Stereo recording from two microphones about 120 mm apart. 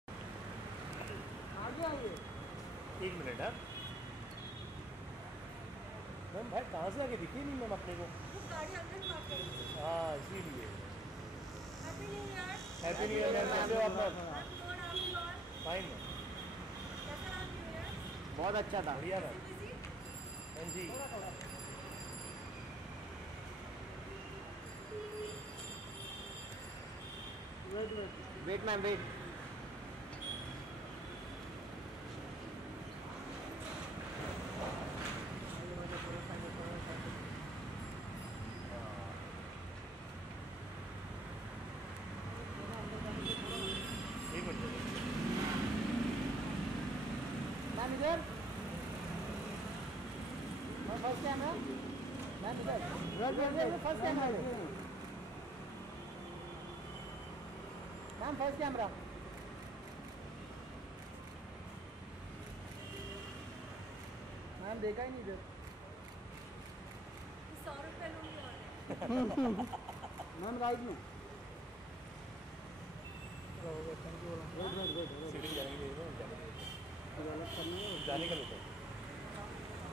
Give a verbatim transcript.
एक मिनट है मैम, भाई कहाँ से आके दिखे नहीं मैम अपने को? हाँ इसीलिए। Happy new year. Happy new year ma'am, कैसे हो आप मैम? Fine ma'am. कैसा रहा न्यू ईयर? बहुत अच्छा था। बढ़िया मैम। हाँ जी। Wait ma'am wait. मैम इधर, फर्स्ट टाइम है मैम इधर, फर्स्ट टाइम है मैम, फर्स्ट कैमरा। मैम देखा ही नहीं इधर। सौ रुपये लूँगी मैम, राइट में। जाने का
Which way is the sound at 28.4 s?
40° right (ahead or behind).